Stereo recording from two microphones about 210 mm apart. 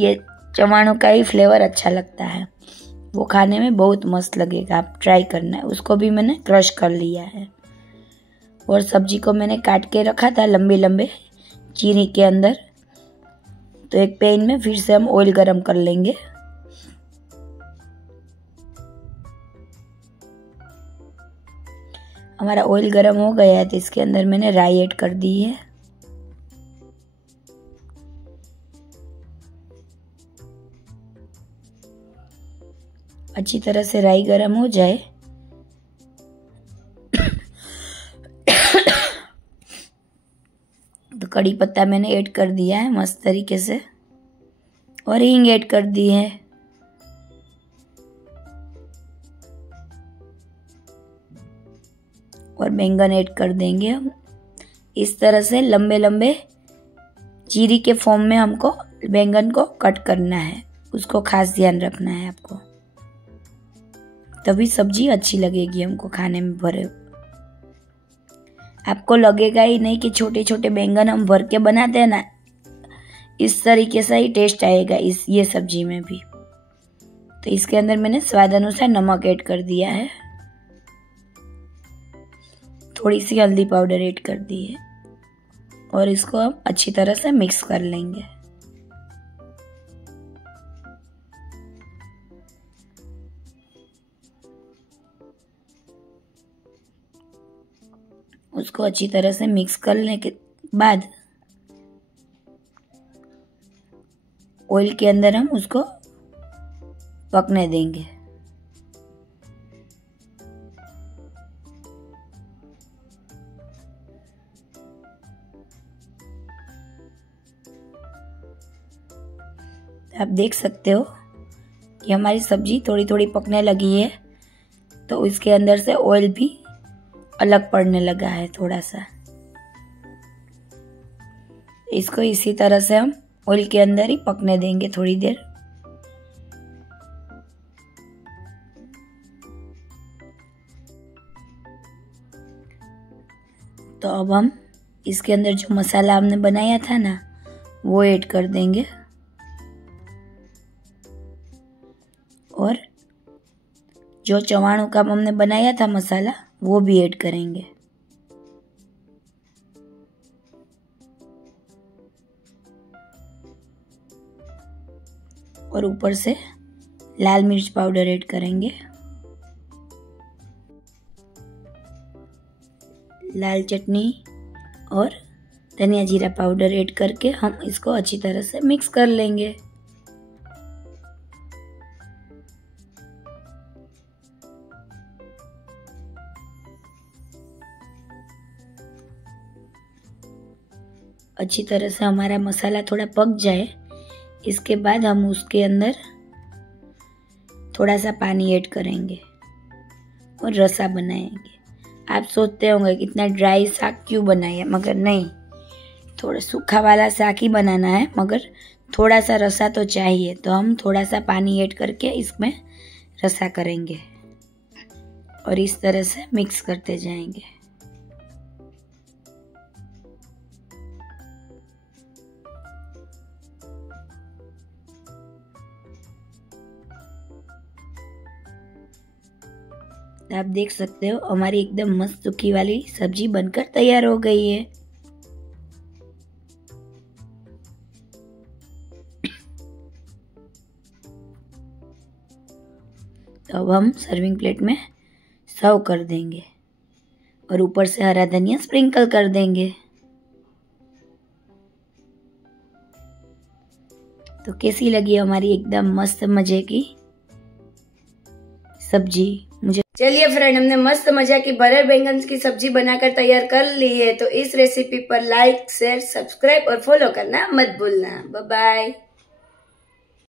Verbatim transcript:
ये चवाणों का ही फ्लेवर अच्छा लगता है, वो खाने में बहुत मस्त लगेगा, आप ट्राई करना है। उसको भी मैंने क्रश कर लिया है और सब्जी को मैंने काट के रखा था लंबे लंबे चीनी के अंदर। तो एक पैन में फिर से हम ऑयल गरम कर लेंगे। हमारा ऑयल गरम हो गया है तो इसके अंदर मैंने राई ऐड कर दी है। अच्छी तरह से राई गरम हो जाए तो कड़ी पत्ता मैंने ऐड कर दिया है मस्त तरीके से और हींग ऐड कर दी है। और बैंगन ऐड कर देंगे हम। इस तरह से लंबे लंबे चीरी के फॉर्म में हमको बैंगन को कट करना है, उसको खास ध्यान रखना है आपको, तभी सब्जी अच्छी लगेगी हमको खाने में भरे। आपको लगेगा ही नहीं कि छोटे छोटे बैंगन हम भर के बनाते हैं ना, इस तरीके से ही टेस्ट आएगा इस ये सब्जी में भी। तो इसके अंदर मैंने स्वाद अनुसार नमक ऐड कर दिया है, थोड़ी सी हल्दी पाउडर ऐड कर दी है और इसको हम अच्छी तरह से मिक्स कर लेंगे। उसको अच्छी तरह से मिक्स करने के बाद ऑयल के अंदर हम उसको पकने देंगे। आप देख सकते हो कि हमारी सब्जी थोड़ी थोड़ी पकने लगी है, तो इसके अंदर से ऑयल भी अलग पड़ने लगा है थोड़ा सा। इसको इसी तरह से हम ऑयल के अंदर ही पकने देंगे थोड़ी देर। तो अब हम इसके अंदर जो मसाला हमने बनाया था ना, वो ऐड कर देंगे और जो चवाणों का हमने बनाया था मसाला वो भी ऐड करेंगे। और ऊपर से लाल मिर्च पाउडर ऐड करेंगे, लाल चटनी और धनिया जीरा पाउडर ऐड करके हम इसको अच्छी तरह से मिक्स कर लेंगे। अच्छी तरह से हमारा मसाला थोड़ा पक जाए, इसके बाद हम उसके अंदर थोड़ा सा पानी ऐड करेंगे और रसा बनाएंगे। आप सोचते होंगे कि इतना ड्राई साग क्यों बनाया, मगर नहीं, थोड़ा सूखा वाला साग ही बनाना है, मगर थोड़ा सा रसा तो चाहिए। तो हम थोड़ा सा पानी ऐड करके इसमें रसा करेंगे और इस तरह से मिक्स करते जाएंगे। आप देख सकते हो हमारी एकदम मस्त सूखी वाली सब्जी बनकर तैयार हो गई है। तो अब हम सर्विंग प्लेट में सर्व कर देंगे और ऊपर से हरा धनिया स्प्रिंकल कर देंगे। तो कैसी लगी हमारी एकदम मस्त मजे की सब्जी मुझे। चलिए फ्रेंड, हमने मस्त मजा की भरे बैंगन की सब्जी बनाकर तैयार कर ली है। तो इस रेसिपी पर लाइक, शेयर, सब्सक्राइब और फॉलो करना मत भूलना। Bye bye.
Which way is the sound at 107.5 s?
10° right (ahead or behind).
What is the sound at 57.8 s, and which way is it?
Speech, 10° right (ahead or behind).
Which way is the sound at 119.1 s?
Centre (ahead or behind).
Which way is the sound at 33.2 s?
10° right (ahead or behind).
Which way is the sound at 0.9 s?
5° right (ahead or behind).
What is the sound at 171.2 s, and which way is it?
Music, centre (ahead or behind).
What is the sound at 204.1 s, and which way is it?
A woman's voice, 15° right (ahead or behind).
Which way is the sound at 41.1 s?
10° right (ahead or behind).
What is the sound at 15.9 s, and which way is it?
Music, 10° right (ahead or behind).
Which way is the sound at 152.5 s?
10° right (ahead or behind).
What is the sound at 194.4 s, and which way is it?
Speech, 5° right (ahead or behind).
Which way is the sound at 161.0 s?
Centre (ahead or behind).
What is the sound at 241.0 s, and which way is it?
Music, centre (ahead or behind).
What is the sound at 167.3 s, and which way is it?
Speech, 10° right (ahead or behind).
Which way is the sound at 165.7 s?
10° right (ahead or behind).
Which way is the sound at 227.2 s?
Centre (ahead or behind).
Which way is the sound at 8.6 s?
5° right (ahead or behind).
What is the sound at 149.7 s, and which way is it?
Music, centre (ahead or behind).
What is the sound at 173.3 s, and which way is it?
Speech, 15° right (ahead or behind).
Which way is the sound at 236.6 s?
Centre (ahead or behind).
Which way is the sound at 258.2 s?
Centre (ahead or behind).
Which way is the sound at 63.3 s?
Centre (ahead or behind).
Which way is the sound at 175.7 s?
10° right (ahead or behind).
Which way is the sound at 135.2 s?
5° right (ahead or behind).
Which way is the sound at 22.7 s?
10° right (ahead or behind).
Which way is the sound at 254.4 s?
10° right (ahead or behind).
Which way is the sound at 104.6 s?
10° right (ahead or behind).